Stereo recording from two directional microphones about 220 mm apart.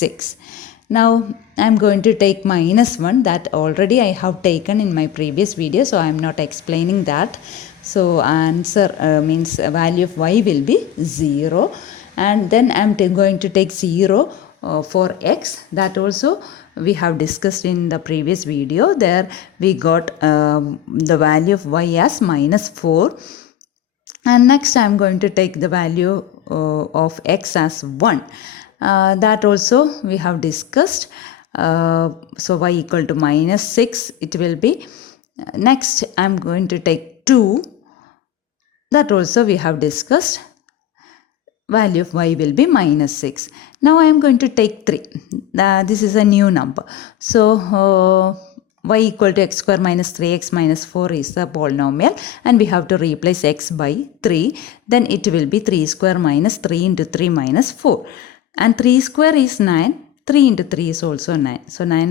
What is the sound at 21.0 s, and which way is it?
Speech, 45° left (ahead or behind).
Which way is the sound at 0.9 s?
40° left (ahead or behind).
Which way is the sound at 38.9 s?
45° left (ahead or behind).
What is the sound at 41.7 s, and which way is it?
Speech, 50° left (ahead or behind).